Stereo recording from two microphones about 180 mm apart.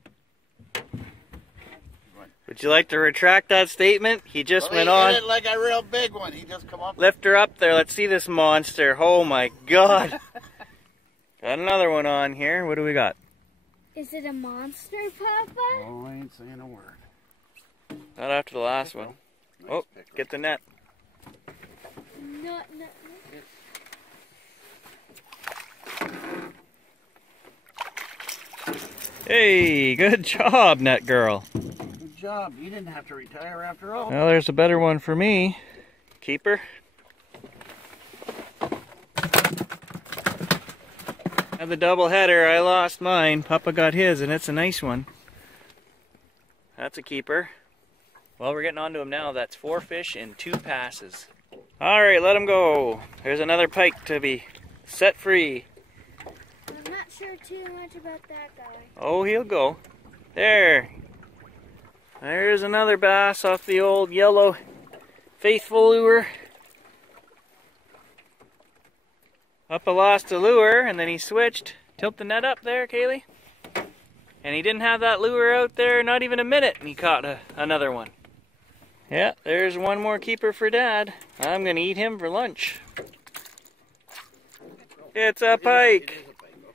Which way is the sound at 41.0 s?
10° left (ahead or behind).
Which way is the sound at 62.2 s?
10° left (ahead or behind).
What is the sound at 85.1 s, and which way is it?
Speech, 10° left (ahead or behind).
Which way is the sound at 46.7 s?
5° left (ahead or behind).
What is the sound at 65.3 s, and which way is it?
Speech, 5° left (ahead or behind).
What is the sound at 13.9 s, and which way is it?
Speech, 60° left (ahead or behind).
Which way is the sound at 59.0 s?
Centre (ahead or behind).